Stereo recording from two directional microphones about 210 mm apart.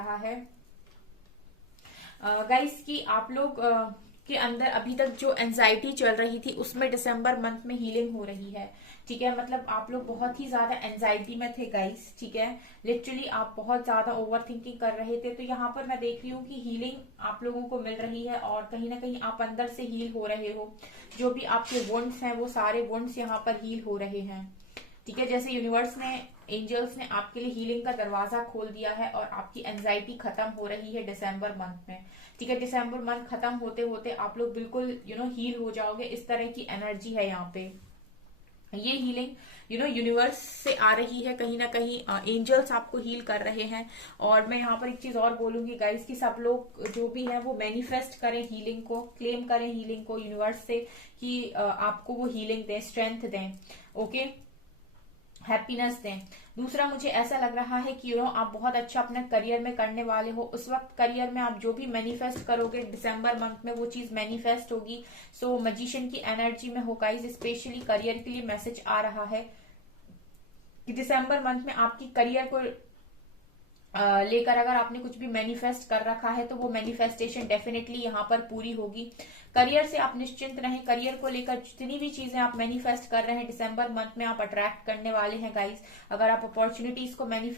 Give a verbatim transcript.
रहा है गाइस कि आप लोग uh, के अंदर अभी तक जो एंजाइटी चल रही थी उसमें दिसंबर मंथ में हीलिंग हो रही है। ठीक है, मतलब आप लोग बहुत ही ज्यादा एंजाइटी में थे गाइस। ठीक है, लिटरली आप बहुत ज्यादा ओवर थिंकिंग कर रहे थे। तो यहाँ पर मैं देख रही हूँ कि हीलिंग आप लोगों को मिल रही है और कहीं ना कहीं आप अंदर से हील हो रहे हो। जो भी आपके वुंड्स हैं वो सारे वुंड्स यहाँ पर हील हो रहे हैं। ठीक है, जैसे यूनिवर्स ने, एंजल्स ने आपके लिए हीलिंग का दरवाजा खोल दिया है और आपकी एंजाइटी खत्म हो रही है दिसंबर मंथ में। ठीक है, दिसंबर मंथ खत्म होते होते आप लोग बिल्कुल यू नो हील हो जाओगे। इस तरह की एनर्जी है यहाँ पे। ये हीलिंग यू नो यूनिवर्स से आ रही है, कहीं ना कहीं एंजल्स आपको हील कर रहे हैं। और मैं यहाँ पर एक चीज और बोलूंगी गाइस कि सब लोग जो भी है वो मैनिफेस्ट करें हीलिंग को, क्लेम करें हीलिंग को यूनिवर्स से कि uh, आपको वो हीलिंग दें, स्ट्रेंथ दें, ओके, हैप्पीनेस दें। दूसरा, मुझे ऐसा लग रहा है कि यू नो आप बहुत अच्छा अपने करियर में करने वाले हो। उस वक्त करियर में आप जो भी मैनिफेस्ट करोगे दिसंबर मंथ में वो चीज मैनिफेस्ट होगी। सो मैजिशियन की एनर्जी में हो गाइस, स्पेशली करियर के लिए मैसेज आ रहा है कि दिसंबर मंथ में आपकी करियर को लेकर अगर आपने कुछ भी मैनिफेस्ट कर रखा है तो वो मैनिफेस्टेशन डेफिनेटली यहाँ पर पूरी होगी। करियर से आप निश्चिंत रहें। करियर को लेकर जितनी भी चीजें आप मैनिफेस्ट कर रहे हैं दिसंबर मंथ में आप अट्रैक्ट करने वाले हैं गाइस। अगर आप अपॉर्चुनिटीज को मैनिफेस्ट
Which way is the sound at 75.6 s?
40° left (ahead or behind).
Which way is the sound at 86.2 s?
45° left (ahead or behind).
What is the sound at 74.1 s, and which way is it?
A woman's voice, 40° left (ahead or behind).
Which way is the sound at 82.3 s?
40° left (ahead or behind).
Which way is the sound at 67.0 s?
40° left (ahead or behind).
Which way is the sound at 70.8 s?
40° left (ahead or behind).